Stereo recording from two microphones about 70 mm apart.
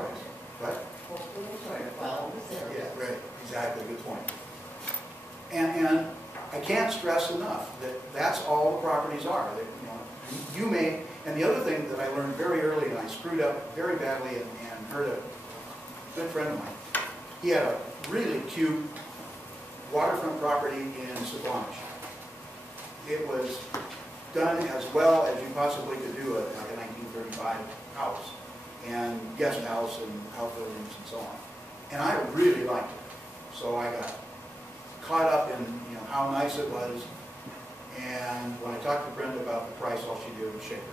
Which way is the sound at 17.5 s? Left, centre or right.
Centre.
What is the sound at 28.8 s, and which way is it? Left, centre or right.
Speech, centre.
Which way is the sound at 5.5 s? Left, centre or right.
Centre.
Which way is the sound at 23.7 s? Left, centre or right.
Left.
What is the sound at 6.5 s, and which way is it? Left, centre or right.
A man's voice, centre.